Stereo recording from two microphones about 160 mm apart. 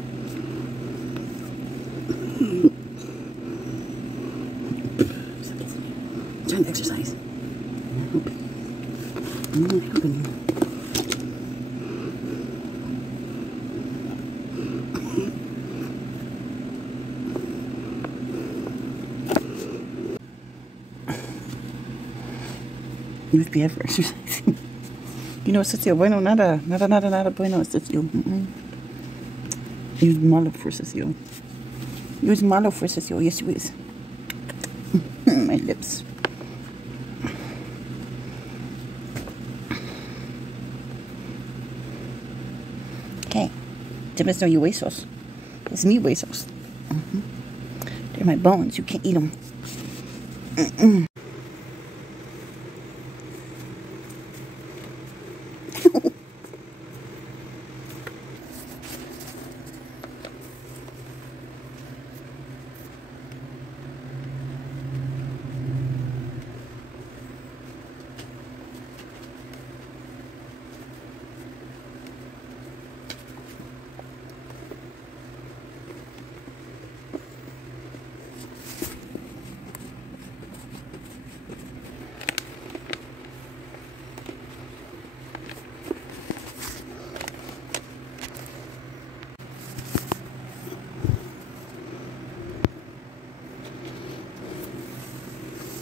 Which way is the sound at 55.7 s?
10° left (ahead or behind).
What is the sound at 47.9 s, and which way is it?
Speech, 15° right (ahead or behind).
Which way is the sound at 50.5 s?
15° right (ahead or behind).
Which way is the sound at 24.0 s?
10° left (ahead or behind).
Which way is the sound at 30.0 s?
15° right (ahead or behind).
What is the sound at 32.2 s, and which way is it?
Speech, 10° right (ahead or behind).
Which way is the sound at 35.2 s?
15° right (ahead or behind).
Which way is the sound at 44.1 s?
10° right (ahead or behind).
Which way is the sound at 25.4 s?
Centre (ahead or behind).